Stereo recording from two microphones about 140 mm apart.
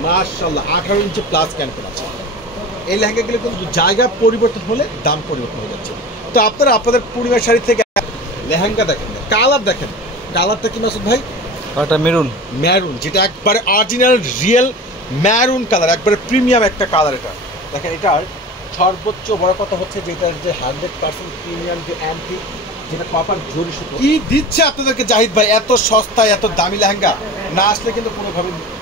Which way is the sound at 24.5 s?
90° left.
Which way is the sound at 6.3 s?
90° left.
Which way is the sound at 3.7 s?
90° left.